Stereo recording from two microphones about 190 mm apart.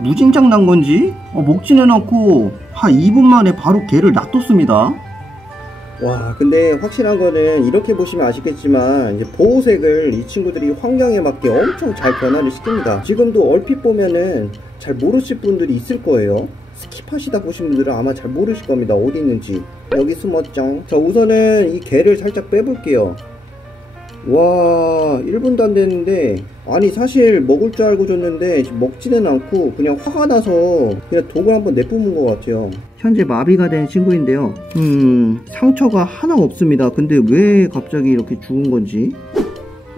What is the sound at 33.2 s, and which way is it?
Speech, 5° left (ahead or behind).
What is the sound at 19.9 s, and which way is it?
Speech, centre (ahead or behind).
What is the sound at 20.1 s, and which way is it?
Speech, 25° left (ahead or behind).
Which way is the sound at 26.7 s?
25° left (ahead or behind).